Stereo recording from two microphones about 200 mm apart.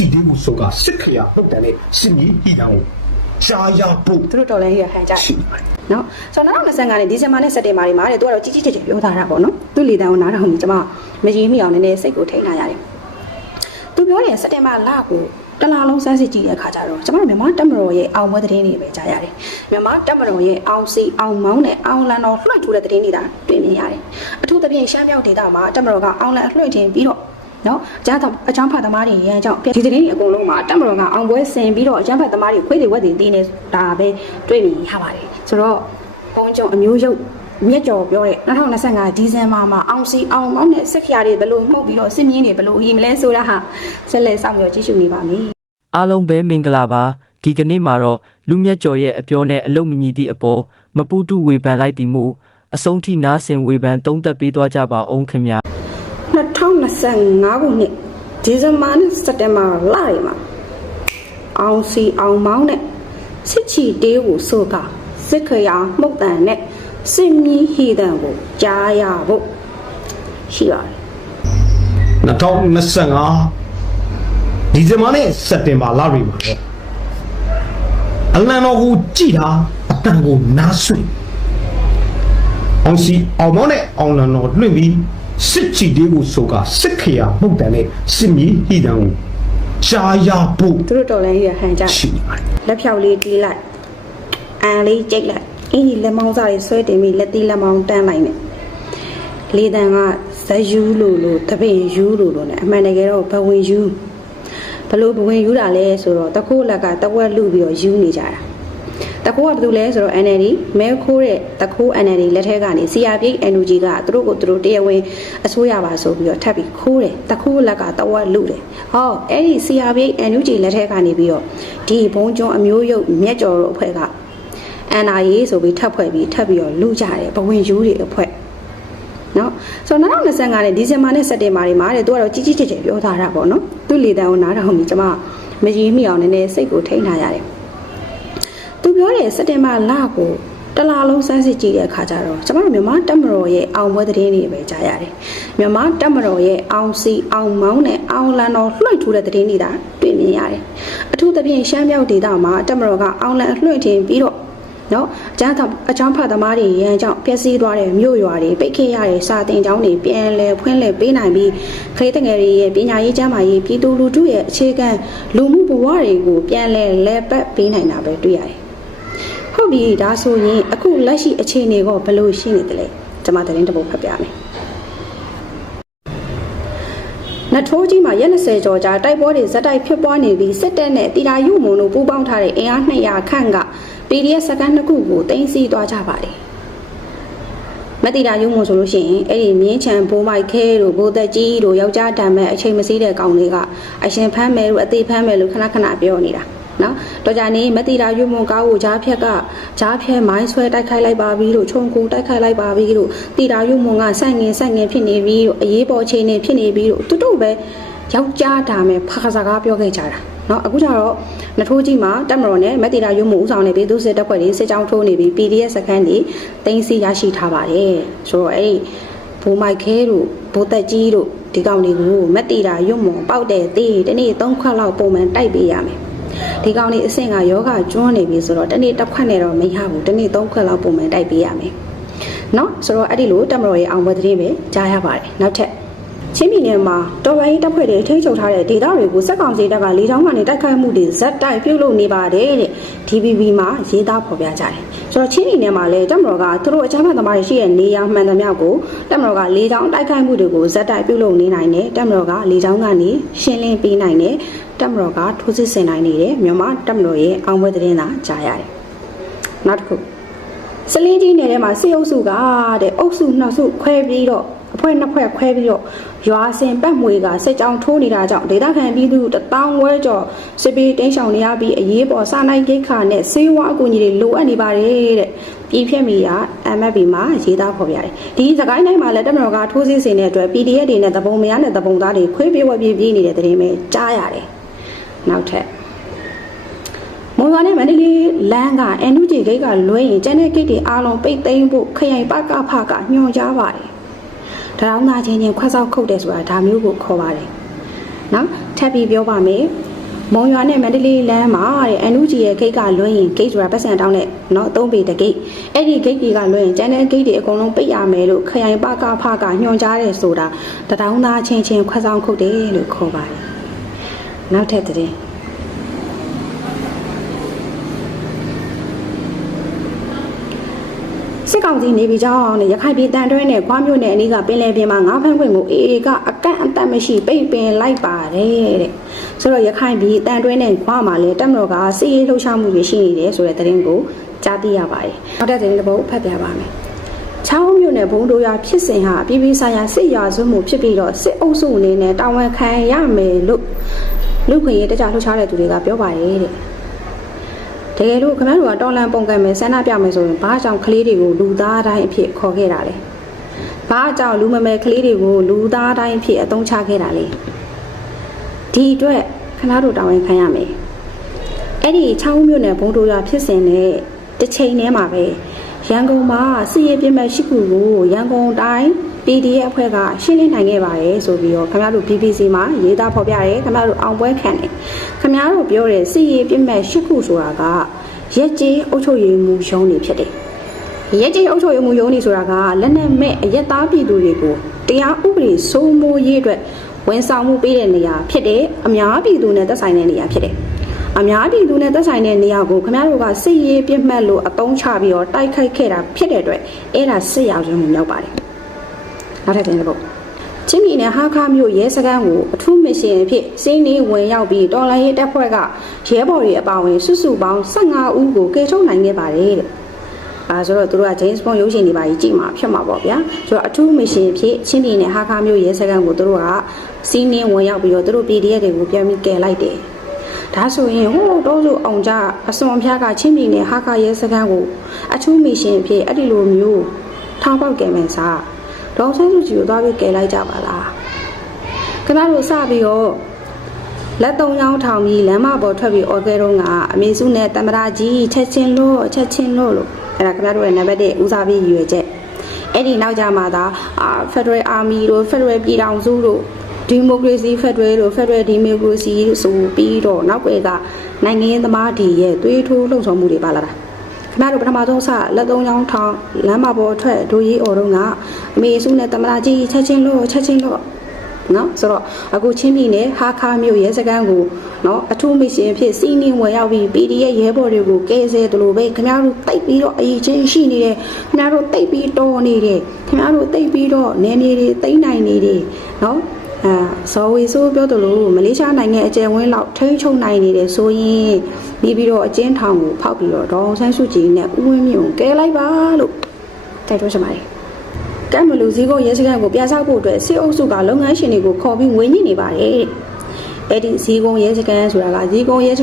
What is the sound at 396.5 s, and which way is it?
A woman's voice, 10° right (ahead or behind).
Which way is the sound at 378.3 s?
5° right (ahead or behind).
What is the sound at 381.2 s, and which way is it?
A woman's voice, 10° right (ahead or behind).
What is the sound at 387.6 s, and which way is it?
A woman's voice, 5° right (ahead or behind).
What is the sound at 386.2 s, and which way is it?
A woman's voice, 5° right (ahead or behind).